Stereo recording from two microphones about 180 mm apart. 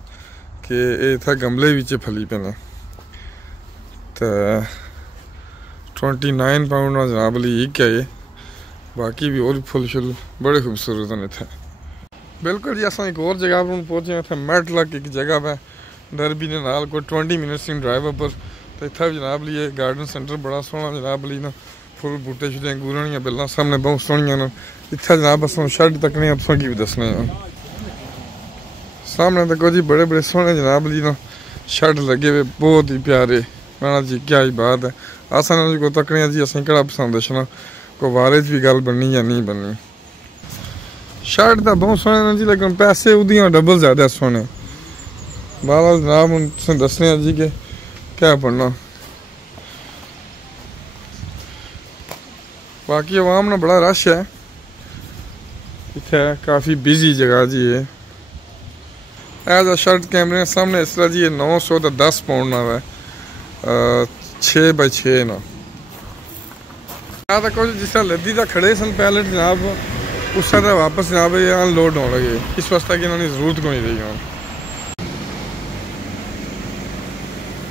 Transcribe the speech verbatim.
कि इतना गमले विच फली पे ने तो ट्वेंटी नाइन पाउंड ना जनाब ली एक है। बाकी भी और फुल शुल बड़े खूबसूरत हैं इतने। बिल्कुल जी असा एक और जगह पर पहुंचे इतने मैटलक एक जगह है डरबी के नाल कोई ट्वेंटी मिनट्स की ड्राइव पर। तो इतना जनाब ली गार्डन सेंटर बड़ा सोहना जनाब ली ना फुल बूटे छुटे अंगूरां दियां बेलां सामने बहुत सोहनियां न। इतना जनाब अस शैड तकने असां की भी दसने सामने तक जी बड़े बड़े सोहने जनाब ली ना शैड लगे हुए बहुत ही प्यारे। कहना जी क्या ही बात है। असा को तकने जी असें केड़ा पसंद दसना को बारे भी गल बननी या नहीं बननी। शर्ट तो बहुत सोहने जी लेकिन पैसे उदियां डबल ज़्यादा सोहने। बाला जनाब हम दसने जी के क्या बनना। बाकी आवाम ना बड़ा रश है इतने काफ़ी बिजी जगह जी है। एज आ शर्ट कैमरे सामने इस तरह जी नौ सौ तो दस पाउंड ना है छे बाई छे ना कुछ जिस तरह लद्दी का खड़े सन पैलेट जनाब उस तरह वापस जनाब ये अनलोड होने लगे। इस वास्ते कि इन्होंने जरूरत को नहीं रही।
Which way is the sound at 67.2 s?
5° left (ahead or behind).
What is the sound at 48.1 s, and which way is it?
Speech, 20° left (ahead or behind).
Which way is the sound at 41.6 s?
20° left (ahead or behind).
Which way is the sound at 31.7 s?
Centre (ahead or behind).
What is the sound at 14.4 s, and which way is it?
Speech, 10° left (ahead or behind).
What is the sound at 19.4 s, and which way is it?
Speech, centre (ahead or behind).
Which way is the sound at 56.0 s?
30° left (ahead or behind).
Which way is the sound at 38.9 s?
15° left (ahead or behind).